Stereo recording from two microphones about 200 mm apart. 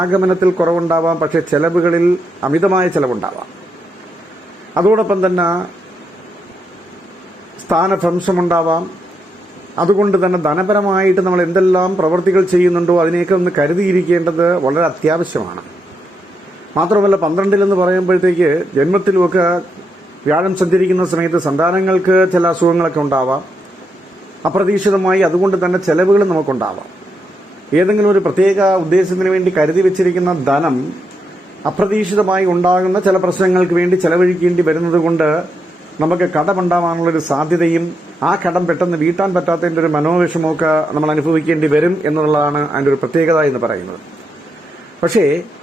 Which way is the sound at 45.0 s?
20° right (ahead or behind).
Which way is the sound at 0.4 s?
10° right (ahead or behind).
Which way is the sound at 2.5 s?
5° right (ahead or behind).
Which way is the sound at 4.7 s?
10° right (ahead or behind).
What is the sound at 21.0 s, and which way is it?
A man's voice, 20° right (ahead or behind).